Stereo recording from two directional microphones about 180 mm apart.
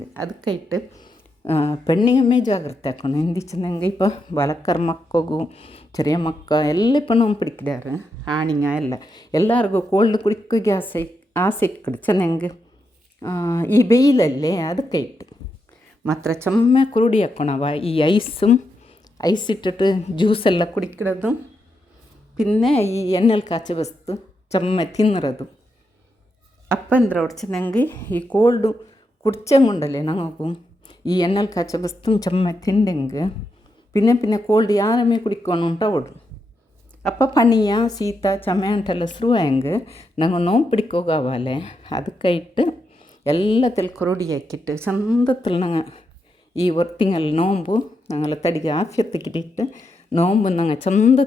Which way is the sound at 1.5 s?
35° left (ahead or behind).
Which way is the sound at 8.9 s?
20° left (ahead or behind).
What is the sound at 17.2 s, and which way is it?
Speech, 35° left (ahead or behind).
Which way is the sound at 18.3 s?
35° left (ahead or behind).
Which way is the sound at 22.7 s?
35° left (ahead or behind).